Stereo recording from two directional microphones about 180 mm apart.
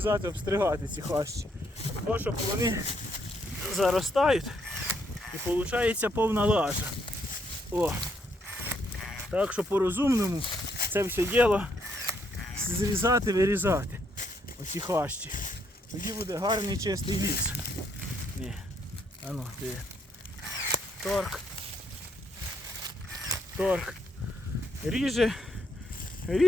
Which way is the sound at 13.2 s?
15° right (ahead or behind).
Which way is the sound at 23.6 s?
5° right (ahead or behind).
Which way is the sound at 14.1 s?
50° left (ahead or behind).